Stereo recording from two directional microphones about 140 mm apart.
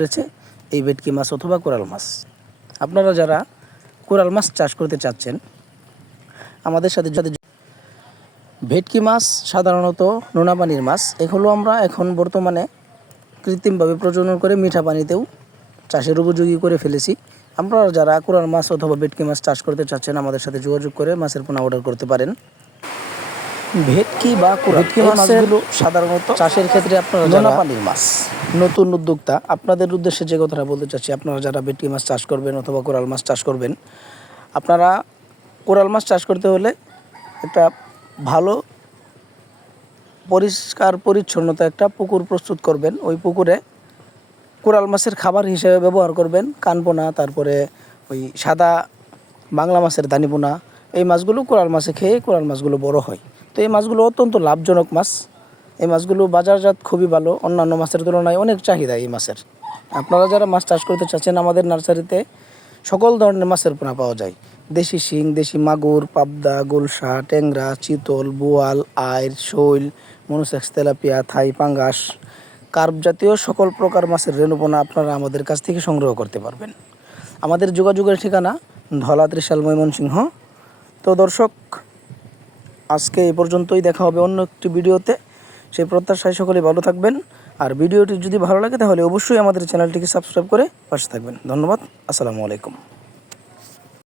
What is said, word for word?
রয়েছে এই ভেটকি মাছ অথবা কোরাল মাছ। আপনারা যারা কোরাল মাছ চাষ করতে চাচ্ছেন আমাদের সাথে যাদের ভেটকি মাছ সাধারণত নোনা পানির মাছ, এগুলো আমরা এখন বর্তমানে কৃত্রিমভাবে প্রজনন করে মিঠা পানিতেও চাষের উপযোগী করে ফেলেছি। আপনারা যারা কোরাল মাছ অথবা ভেটকি মাছ চাষ করতে চাচ্ছেন আমাদের সাথে যোগাযোগ করে মাছের পোনা অর্ডার করতে পারেন। ভেটকি বা ভেটকি মাছগুলো সাধারণত চাষের ক্ষেত্রে আপনারা নোনা পানির মাছ নতুন উদ্যোক্তা আপনাদের উদ্দেশ্যে যে কথাটা বলতে চাচ্ছি, আপনারা যারা ভেটকি মাছ চাষ করবেন অথবা কোরাল মাছ চাষ করবেন, আপনারা কোরাল মাছ চাষ করতে হলে একটা ভালো পরিষ্কার পরিচ্ছন্নতা একটা পুকুর প্রস্তুত করবেন। ওই পুকুরে কোরাল মাছের খাবার হিসেবে ব্যবহার করবেন কানপোনা, তারপরে ওই সাদা বাংলা মাছের দানিপোনা। এই মাছগুলো কোরাল মাছে খেয়ে কোরাল মাছগুলো বড় হয়। তো এই মাছগুলো অত্যন্ত লাভজনক মাছ। এই মাছগুলো বাজারজাত খুবই ভালো, অন্যান্য মাছের তুলনায় অনেক চাহিদা এই মাছের। আপনারা যারা মাছ চাষ করতে চাচ্ছেন আমাদের নার্সারিতে সকল ধরনের মাছের পোনা পাওয়া যায়। দেশি শিং, দেশি মাগুর, পাবদা, গুলশা, ট্যাংরা, চিতল, বোয়াল, আইর, শৈল, মনোসেক্স, তেলাপিয়া, থাই, পাঙ্গাস, কার্প জাতীয় সকল প্রকার মাছের রেণুপোনা আপনারা আমাদের কাছ থেকে সংগ্রহ করতে পারবেন। আমাদের যোগাযোগের ঠিকানা ধলা ত্রিশাল, ময়মনসিংহ। তো দর্শক, আজকে এই পর্যন্তই, দেখা হবে অন্য একটি ভিডিওতে। সেই প্রত্যাশায় সকলে ভালো থাকবেন। আর ভিডিওটি যদি ভালো লাগে তাহলে অবশ্যই আমাদের চ্যানেলটিকে সাবস্ক্রাইব করে পাশে থাকবেন। ধন্যবাদ। আসসালামু আলাইকুম।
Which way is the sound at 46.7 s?
20° left (ahead or behind).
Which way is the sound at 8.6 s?
30° right (ahead or behind).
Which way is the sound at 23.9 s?
35° right (ahead or behind).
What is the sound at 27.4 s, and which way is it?
Speech, 30° right (ahead or behind).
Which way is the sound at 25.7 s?
35° right (ahead or behind).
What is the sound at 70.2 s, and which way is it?
Speech, 15° left (ahead or behind).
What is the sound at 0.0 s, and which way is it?
Speech, 15° right (ahead or behind).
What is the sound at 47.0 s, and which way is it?
Speech, 10° left (ahead or behind).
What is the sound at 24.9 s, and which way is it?
Speech, 10° right (ahead or behind).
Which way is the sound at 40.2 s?
Centre (ahead or behind).